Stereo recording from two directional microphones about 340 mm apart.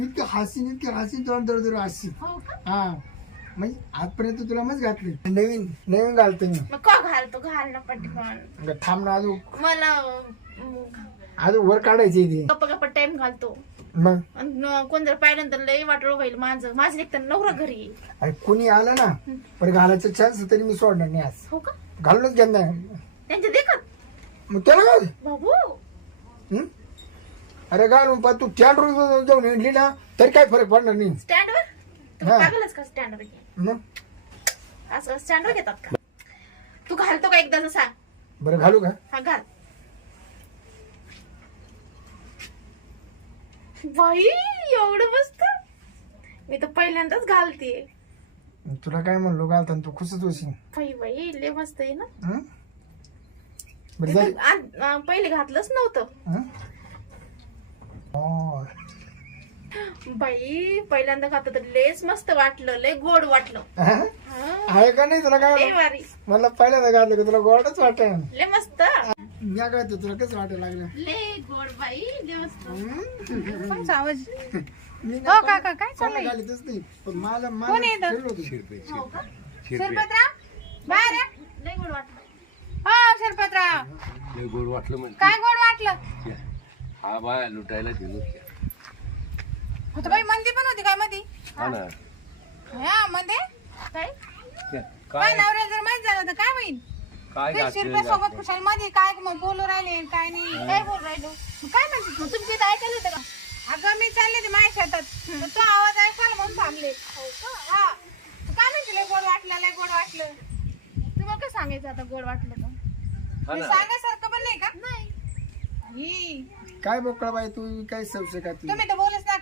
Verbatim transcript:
इतकं हसीन इतकं हसीन तोंड दर दर हसीन. हा म्हणजे आजपर्यंत तुला मच घातली नवीन नवीन घालतो मी. का घालतो घाल ना पटकन. थांब ना अजून मला अजून वर काढायची ती. गप्पा गप्पा टाइम घालतो मग कोण जर पाहिल्यानंतर लई वाटलं होईल माझं माझं एक तर नवरा घरी. अरे कोणी आलं ना पण घालायचं चान्स तरी मी सोडणार नाही आज. हो का घालूनच घेणार त्यांच्या देखत मग त्याला घाल बाबू. अरे घालून पण तू स्टँडवर जाऊन हिंडली ना तरी काय फरक पडणार नाही. स्टँडवर पागलच का स्टँडवर मग असं स्टँडवर घेतात का. तू घालतो का एकदा सांग बरं. घालू का. हा घाल. बाई एवढं मस्त मी तर पहिल्यांदाच घालते. तुला काय म्हणलो घालता तू खुशच होशील. बाई बाई लय मस्त आहे ना. पहिले घातलंच नव्हतं बाई. पहिल्यांदा घातलं तर लेस मस्त वाटलं लय गोड वाटलं. आहे का नाही तुला काय मला पहिल्यांदा घातलं का तुला गोडच वाटलं लय मस्त. मी काय तुला कसं वाटायला लागलं लय गोड बाई लय मस्त. आवाज मी काका काय चाललंय घालीतच नाही पण मला मला शिरपतराव बाहेर लय गोड वाटलं. हा शिरपतराव लय गोड वाटलं म्हणजे काय गोड वाटलं. हा बाया लुटायला गेलो होतं बाई. मंदी पण होती काय मध्ये. हा ना हा मध्ये काय काय नवऱ्याला जर माहित झालं तर काय होईल. काय शिरपे सोबत खुशाल मध्ये काय मग बोलू राहिले काय नाही काय बोल राहिलो काय म्हणते तू. तुमची ऐकायला होतं का. अगं मी चालले ते माझ्या शेतात तो आवाज ऐकायला म्हणून थांबले. हा तू काय म्हणते लय गोड वाटलं लय गोड वाटलं. तुम्हाला काय सांगायचं आता गोड वाटलं तर सांगायसारखं पण नाही का. नाही काय बोकळा बाई तू काय सबसे का तुम्ही तर बोलच ना.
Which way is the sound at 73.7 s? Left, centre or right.
Centre.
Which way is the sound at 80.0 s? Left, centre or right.
Centre.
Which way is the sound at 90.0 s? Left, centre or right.
Centre.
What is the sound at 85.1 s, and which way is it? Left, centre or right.
A child's voice, centre.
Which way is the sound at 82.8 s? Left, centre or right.
Centre.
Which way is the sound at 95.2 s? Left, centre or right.
Centre.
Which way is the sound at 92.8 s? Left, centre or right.
Centre.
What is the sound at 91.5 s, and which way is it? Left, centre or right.
A man's voice, centre.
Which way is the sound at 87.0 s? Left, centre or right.
Centre.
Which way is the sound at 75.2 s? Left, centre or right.
Centre.